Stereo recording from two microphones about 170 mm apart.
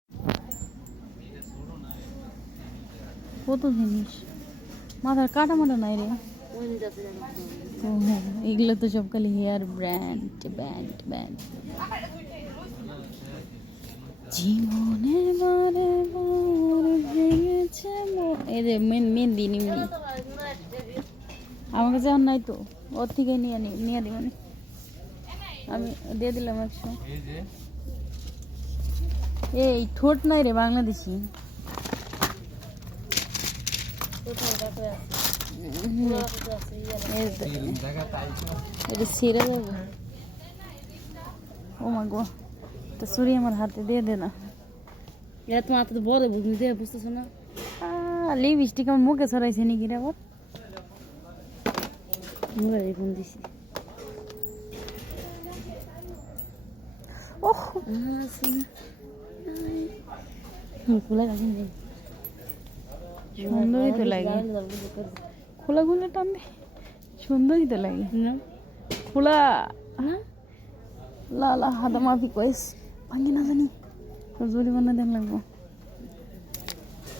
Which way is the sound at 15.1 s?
30° left (ahead or behind).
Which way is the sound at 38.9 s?
25° left (ahead or behind).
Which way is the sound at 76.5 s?
25° left (ahead or behind).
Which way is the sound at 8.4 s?
25° left (ahead or behind).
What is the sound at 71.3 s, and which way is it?
A woman's voice, 15° left (ahead or behind).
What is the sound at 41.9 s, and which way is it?
Speech, 15° left (ahead or behind).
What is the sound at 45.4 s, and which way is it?
Speech, 50° left (ahead or behind).